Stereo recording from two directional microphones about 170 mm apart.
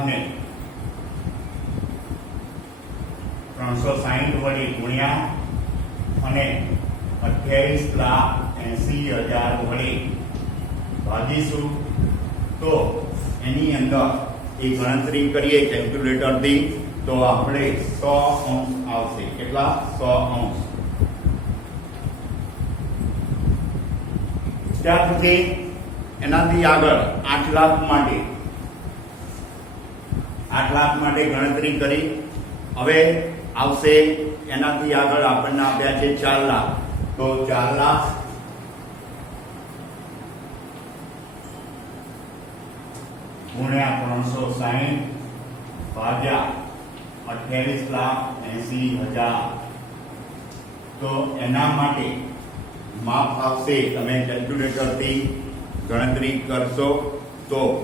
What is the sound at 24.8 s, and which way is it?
A man's voice, 20° left (ahead or behind).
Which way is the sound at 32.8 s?
5° left (ahead or behind).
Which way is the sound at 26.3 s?
Centre (ahead or behind).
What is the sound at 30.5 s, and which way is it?
A man's voice, 20° left (ahead or behind).